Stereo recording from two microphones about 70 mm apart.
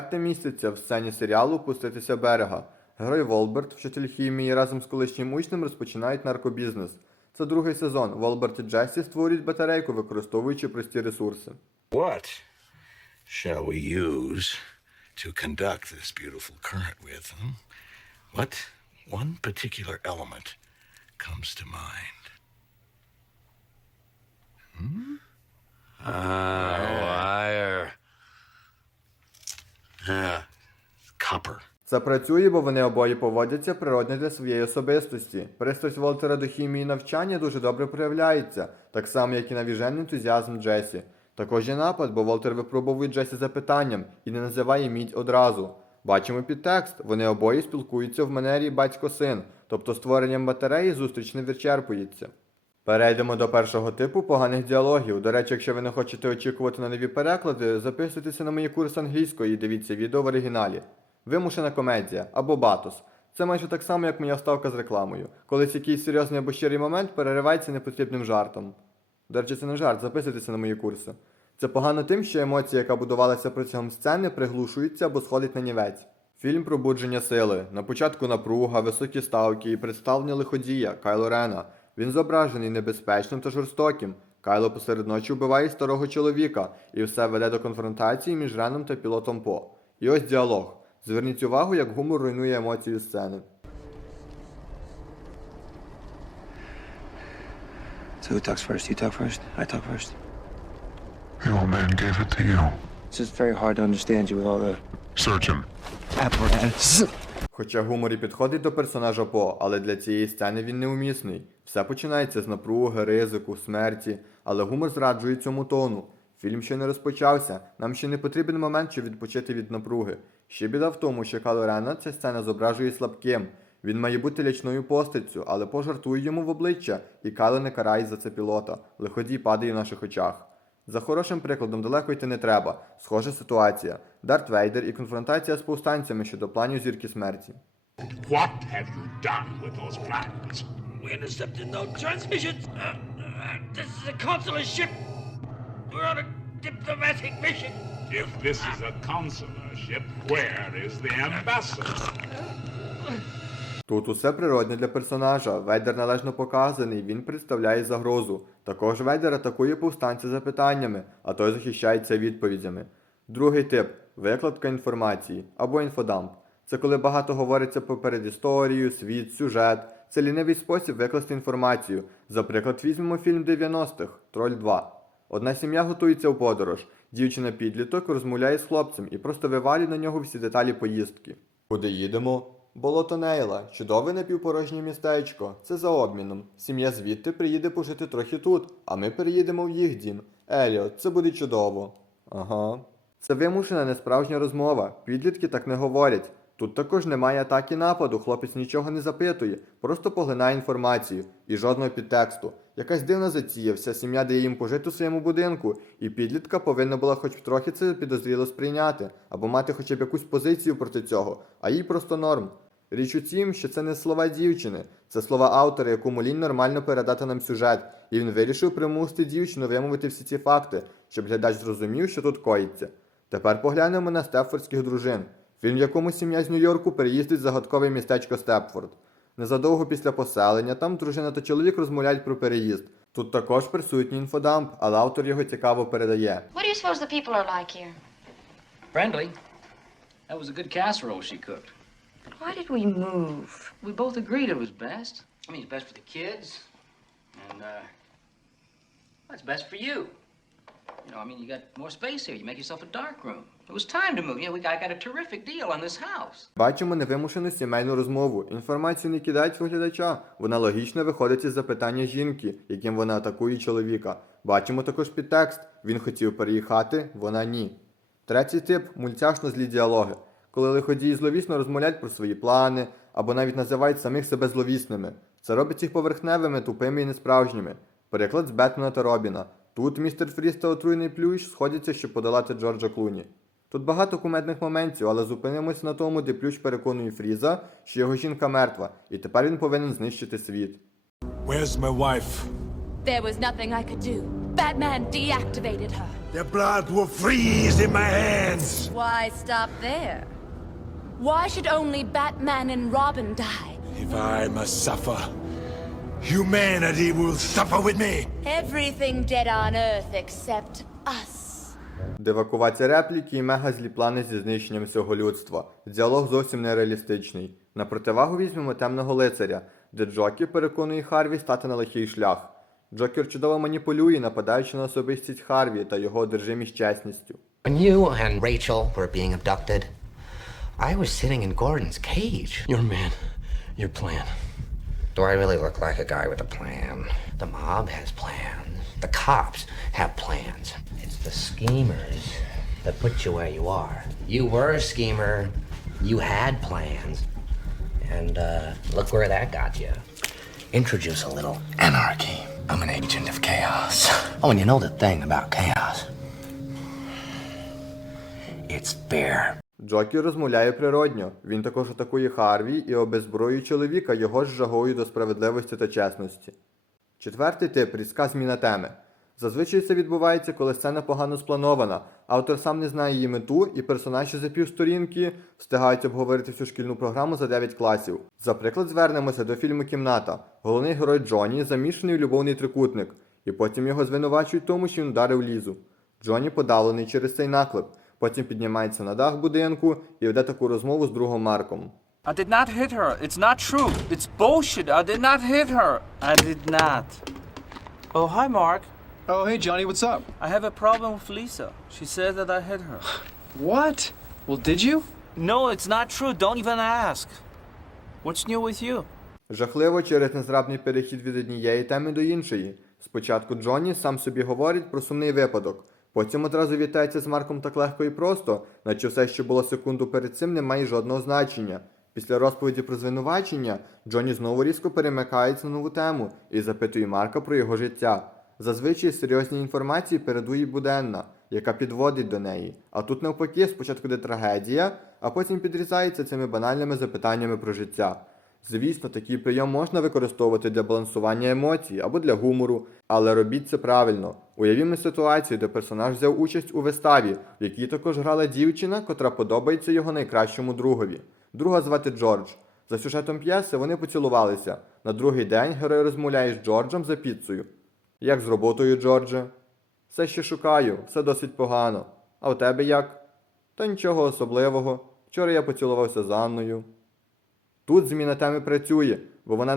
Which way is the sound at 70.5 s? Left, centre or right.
Left.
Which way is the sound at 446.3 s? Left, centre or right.
Left.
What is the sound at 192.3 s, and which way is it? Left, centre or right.
A man's voice, left.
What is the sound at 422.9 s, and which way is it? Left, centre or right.
Speech, left.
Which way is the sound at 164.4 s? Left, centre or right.
Left.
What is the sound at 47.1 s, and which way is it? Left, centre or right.
Speech, centre.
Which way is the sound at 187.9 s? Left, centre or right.
Left.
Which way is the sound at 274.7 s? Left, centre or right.
Left.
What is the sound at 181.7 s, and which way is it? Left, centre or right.
A man's voice, left.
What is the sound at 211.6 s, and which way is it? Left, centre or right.
A man's voice, left.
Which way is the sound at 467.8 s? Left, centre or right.
Left.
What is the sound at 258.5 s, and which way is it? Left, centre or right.
Speech, left.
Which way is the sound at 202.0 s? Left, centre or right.
Left.